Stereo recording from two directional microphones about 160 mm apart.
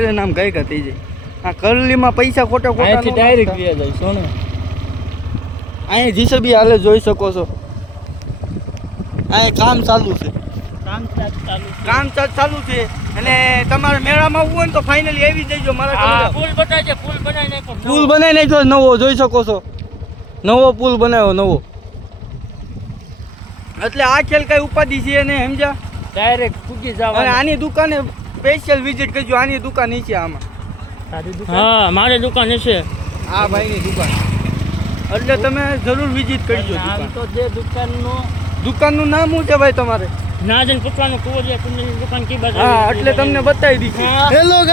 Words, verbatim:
નામ કઈ કા થઈ જાય આ કરલીમાં પૈસા ખોટા ખોટા અહીંથી ડાયરેક્ટ ગયા જાય સોને અહીંયા જીસીબી હાલે જોઈ શકો છો અહીંયા કામ ચાલુ છે કામ ચાલુ કામ ચાલુ છે અને તમારે મેળામાં આવવું હોય ને તો ફાઇનલી આવી જજો મારા પુલ બતાવજે પુલ બનાવી નાખો પુલ બનાવી નાખ્યો નવો જોઈ શકો છો નવો પુલ બનાવ્યો નવો એટલે આ ખેલ કઈ ઉપાધિ છે ને સમજ્યા ડાયરેક્ટ પૂગી જાવ અને આની દુકાને સ્પેશિયલ વિઝિટ કરજો આની દુકાન નીચે આમાં તારી દુકાન હા મારી દુકાન છે આ ભાઈની દુકાન એટલે તમે જરૂર વિઝિટ કરજો દુકાન તો જે દુકાનનું દુકાનનું નામ શું છે ભાઈ તમારે નાજન પૂછવાનું કુવરિયા કુંડની દુકાન કી બાજુ હા એટલે તમને બતાવી દીધી હેલો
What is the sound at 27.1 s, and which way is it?
Speech, 10° right (ahead or behind).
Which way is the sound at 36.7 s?
25° left (ahead or behind).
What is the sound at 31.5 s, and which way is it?
Speech, 35° left (ahead or behind).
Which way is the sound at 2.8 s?
85° left.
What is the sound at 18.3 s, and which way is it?
Speech, 5° right (ahead or behind).